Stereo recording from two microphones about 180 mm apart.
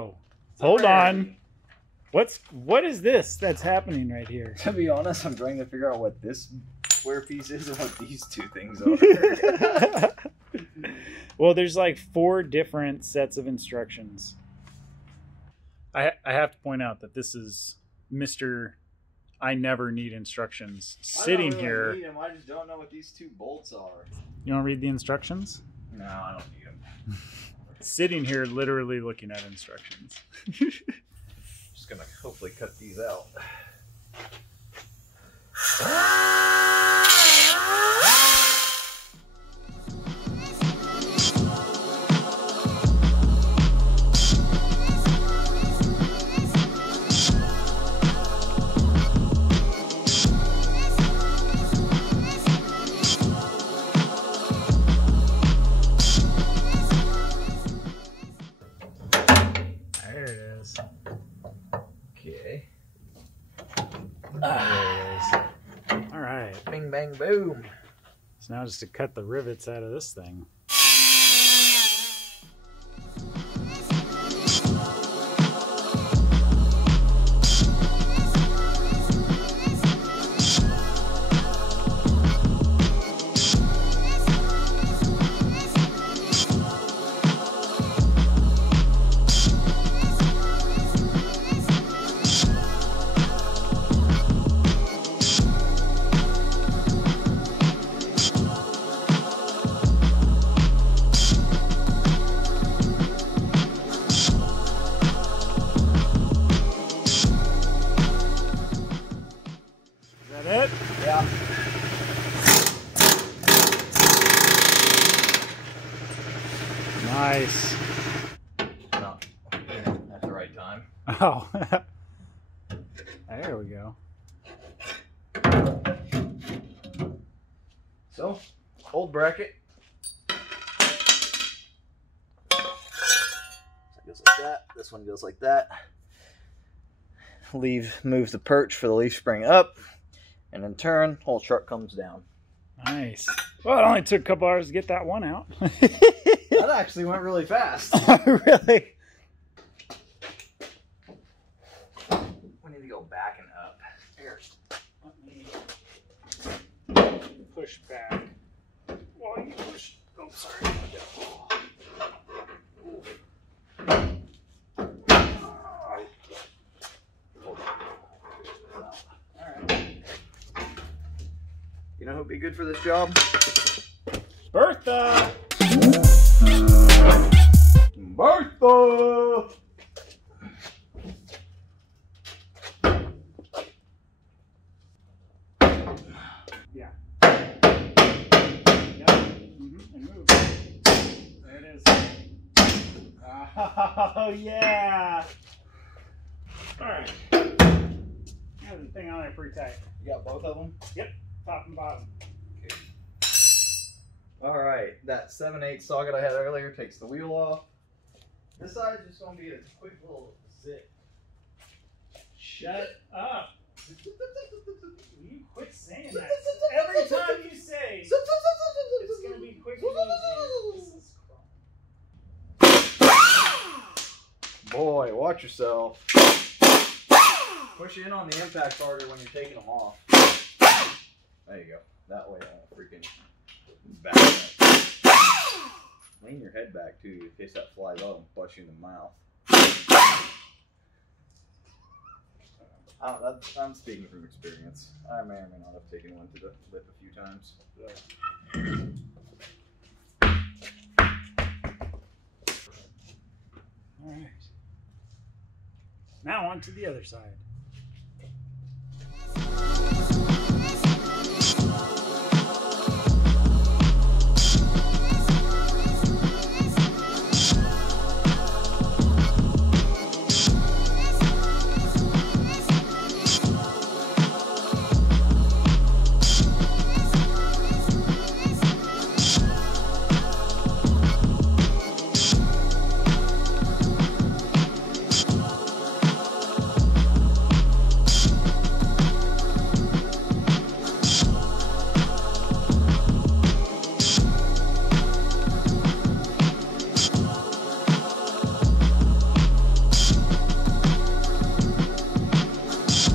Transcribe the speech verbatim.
Oh, hold on. What's what is this that's happening right here? To be honest, I'm trying to figure out what this square piece is and what these two things are. Well, there's like four different sets of instructions. I I have to point out that this is Mister I never need instructions sitting I don't really here. Need them. I just don't know what these two bolts are. You want to read the instructions? No, I don't need them. Sitting here, literally looking at instructions. Just gonna hopefully cut these out. Bang, boom. So now just to cut the rivets out of this thing. Yeah. Nice. No, at the right time. Oh. There we go. So, old bracket. That goes like that. This one goes like that. Leave moves the perch for the leaf spring up. And in turn, whole truck comes down. Nice. Well, it only took a couple hours to get that one out. That actually went really fast. Really? We need to go back and up. Here. Let me push back. While you push. Oh, sorry. You know who'd be good for this job? Bertha! Bertha! Yeah. Yeah. Mm-hmm. And move. There it is. Oh, yeah! Alright. Have the thing on there pretty tight. You got both of them? Yep. Top and bottom. Okay. Alright, that seven eight socket I had earlier takes the wheel off. This side is just going to be a quick little zip. Shut up. You quit saying that. Every time you say it's going to be quick and easy. This is chrome. Boy, watch yourself. Push in on the impact harder when you're taking them off. There you go. That way I won't freaking back up. Lean your head back too in case that flies out and bust you in the mouth. I don't, that, I'm speaking from experience. I may or may not have taken one to the lip a few times. Alright. Now on to the other side.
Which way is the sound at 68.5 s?
5° left (ahead or behind).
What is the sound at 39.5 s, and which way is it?
Music, centre (ahead or behind).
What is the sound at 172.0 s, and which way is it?
Speech, 5° left (ahead or behind).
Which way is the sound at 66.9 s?
5° left (ahead or behind).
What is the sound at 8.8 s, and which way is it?
Speech, 15° right (ahead or behind).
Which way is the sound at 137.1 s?
10° left (ahead or behind).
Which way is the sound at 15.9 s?
Centre (ahead or behind).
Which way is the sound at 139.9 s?
10° left (ahead or behind).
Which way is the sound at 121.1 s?
15° left (ahead or behind).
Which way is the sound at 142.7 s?
5° left (ahead or behind).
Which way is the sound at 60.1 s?
20° left (ahead or behind).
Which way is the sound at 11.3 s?
Centre (ahead or behind).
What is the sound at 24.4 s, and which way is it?
Speech, 25° left (ahead or behind).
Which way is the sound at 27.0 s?
20° left (ahead or behind).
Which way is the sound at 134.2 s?
5° right (ahead or behind).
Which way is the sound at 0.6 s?
5° left (ahead or behind).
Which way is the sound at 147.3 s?
5° left (ahead or behind).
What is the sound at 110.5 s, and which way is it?
Vehicle, 25° left (ahead or behind).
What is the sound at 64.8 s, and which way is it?
Wail, 15° left (ahead or behind).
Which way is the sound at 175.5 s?
Centre (ahead or behind).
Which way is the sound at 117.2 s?
10° left (ahead or behind).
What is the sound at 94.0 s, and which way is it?
Music, centre (ahead or behind).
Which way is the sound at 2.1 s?
10° right (ahead or behind).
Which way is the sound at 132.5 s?
10° right (ahead or behind).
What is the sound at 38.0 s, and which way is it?
Chainsaw, centre (ahead or behind).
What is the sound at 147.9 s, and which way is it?
Speech, 20° left (ahead or behind).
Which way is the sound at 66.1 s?
10° left (ahead or behind).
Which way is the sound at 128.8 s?
5° right (ahead or behind).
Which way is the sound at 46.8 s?
Centre (ahead or behind).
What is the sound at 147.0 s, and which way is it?
Speech, 15° right (ahead or behind).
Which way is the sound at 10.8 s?
5° right (ahead or behind).